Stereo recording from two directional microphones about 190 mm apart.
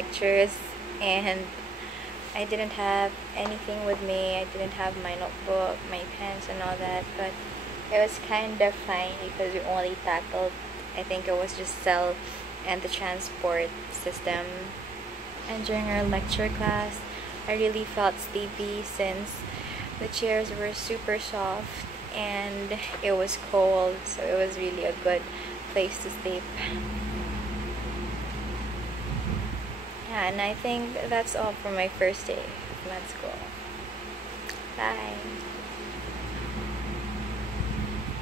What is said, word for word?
pictures, and I didn't have anything with me. I didn't have my notebook, my pens and all that, but it was kind of fine because we only tackled, I think it was just cell and the transport system. And during our lecture class, I really felt sleepy since the chairs were super soft and it was cold, so it was really a good place to sleep. Yeah, and I think that's all for my first day of med school. Bye!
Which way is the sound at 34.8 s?
5° right (ahead or behind).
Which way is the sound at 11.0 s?
5° right (ahead or behind).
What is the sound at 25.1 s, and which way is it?
Speech, 5° right (ahead or behind).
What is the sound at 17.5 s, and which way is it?
Speech, 5° right (ahead or behind).